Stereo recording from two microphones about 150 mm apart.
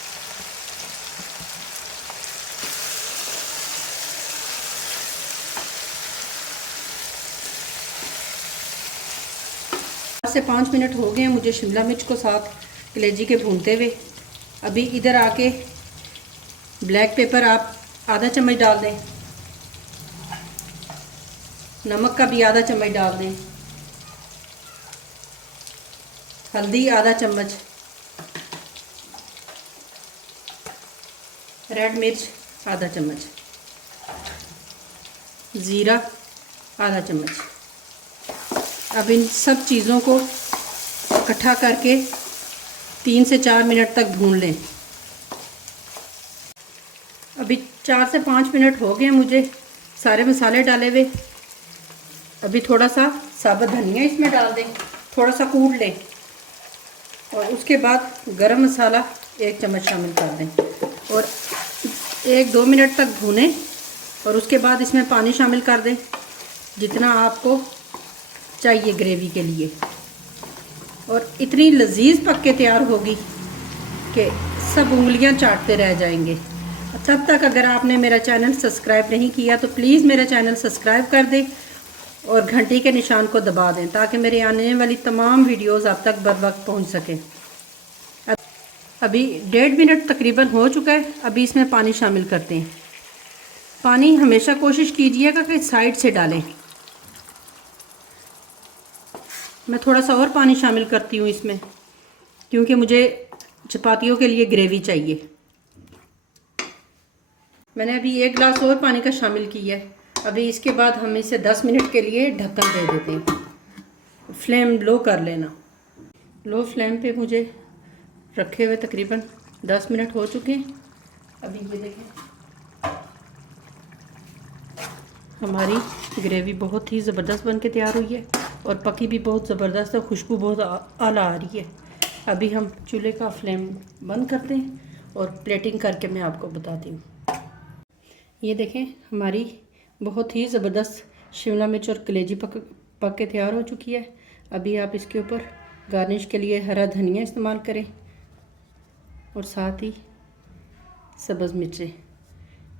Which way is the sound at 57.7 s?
70° right (ahead or behind).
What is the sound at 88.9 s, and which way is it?
Speech, 60° right (ahead or behind).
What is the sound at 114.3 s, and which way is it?
Speech, 55° right (ahead or behind).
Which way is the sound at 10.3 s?
60° right (ahead or behind).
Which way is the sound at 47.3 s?
60° right (ahead or behind).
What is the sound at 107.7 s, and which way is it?
Speech, 60° right (ahead or behind).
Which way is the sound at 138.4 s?
50° right (ahead or behind).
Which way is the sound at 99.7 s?
60° right (ahead or behind).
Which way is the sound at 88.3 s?
65° right (ahead or behind).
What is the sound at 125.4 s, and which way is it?
Speech, 45° right (ahead or behind).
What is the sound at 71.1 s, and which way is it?
Speech, 60° right (ahead or behind).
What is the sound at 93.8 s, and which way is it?
Speech, 65° right (ahead or behind).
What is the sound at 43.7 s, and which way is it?
Speech, 65° right (ahead or behind).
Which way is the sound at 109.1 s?
65° right (ahead or behind).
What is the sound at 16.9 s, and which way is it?
Speech, 65° right (ahead or behind).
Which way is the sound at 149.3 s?
50° right (ahead or behind).